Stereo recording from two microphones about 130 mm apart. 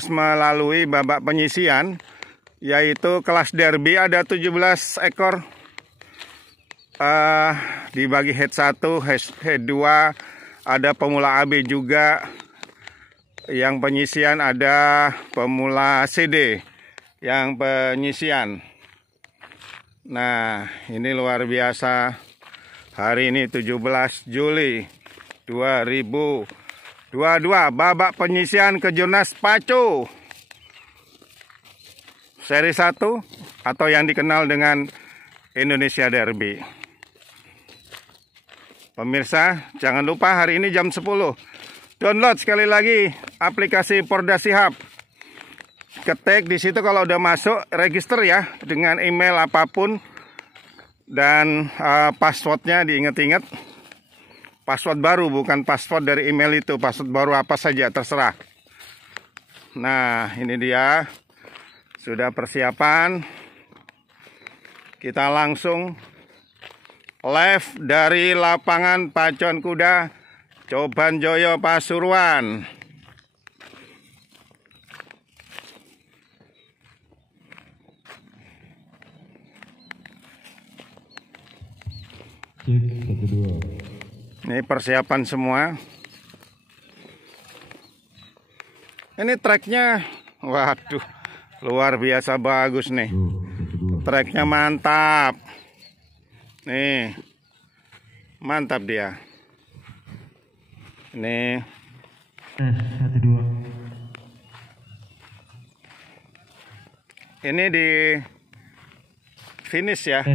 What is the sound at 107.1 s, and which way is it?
Speech, 10° right (ahead or behind).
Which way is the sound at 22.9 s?
Centre (ahead or behind).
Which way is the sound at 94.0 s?
20° right (ahead or behind).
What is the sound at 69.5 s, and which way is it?
Speech, 15° right (ahead or behind).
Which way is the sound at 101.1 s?
10° left (ahead or behind).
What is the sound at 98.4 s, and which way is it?
Speech, centre (ahead or behind).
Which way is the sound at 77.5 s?
20° right (ahead or behind).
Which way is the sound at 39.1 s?
10° right (ahead or behind).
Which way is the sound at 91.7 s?
25° right (ahead or behind).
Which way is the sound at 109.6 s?
10° left (ahead or behind).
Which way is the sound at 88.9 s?
35° right (ahead or behind).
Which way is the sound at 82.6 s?
90° left.